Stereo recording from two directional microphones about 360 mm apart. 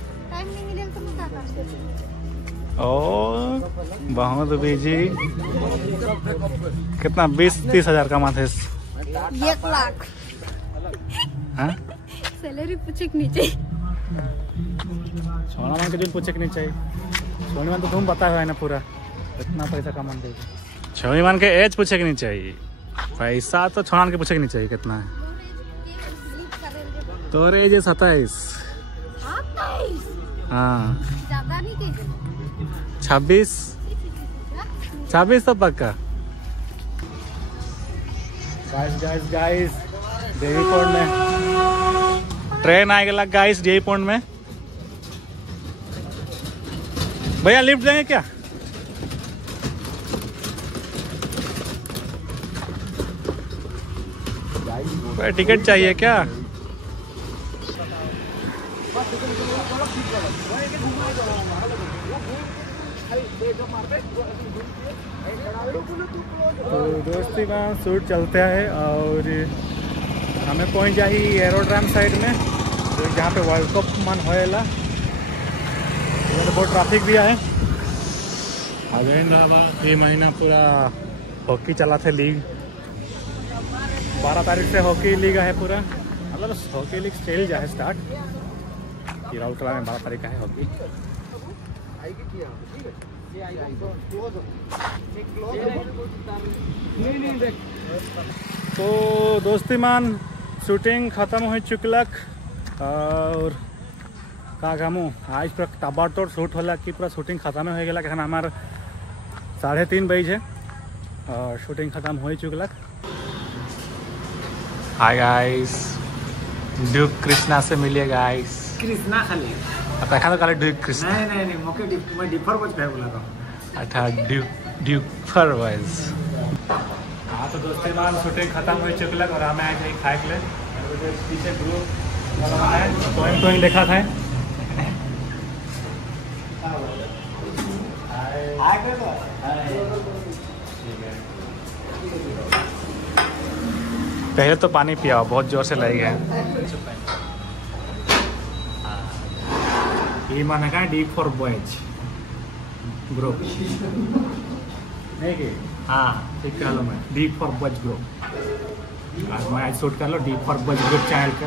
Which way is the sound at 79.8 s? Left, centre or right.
Centre.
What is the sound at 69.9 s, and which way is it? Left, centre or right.
Vehicle, centre.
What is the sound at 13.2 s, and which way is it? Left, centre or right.
Speech, centre.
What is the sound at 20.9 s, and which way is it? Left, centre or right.
Speech, centre.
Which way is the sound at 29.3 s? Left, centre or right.
Centre.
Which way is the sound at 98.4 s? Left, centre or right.
Left.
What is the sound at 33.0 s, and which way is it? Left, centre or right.
Speech, centre.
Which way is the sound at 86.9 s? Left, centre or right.
Centre.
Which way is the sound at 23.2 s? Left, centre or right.
Centre.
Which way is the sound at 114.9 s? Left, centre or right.
Centre.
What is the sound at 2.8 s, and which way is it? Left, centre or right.
Speech, centre.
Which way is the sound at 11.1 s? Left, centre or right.
Centre.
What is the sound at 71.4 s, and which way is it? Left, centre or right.
Speech, left.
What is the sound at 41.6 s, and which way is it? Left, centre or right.
Train, centre.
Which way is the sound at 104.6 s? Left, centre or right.
Centre.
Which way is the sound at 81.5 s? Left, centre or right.
Centre.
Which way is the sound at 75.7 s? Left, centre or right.
Left.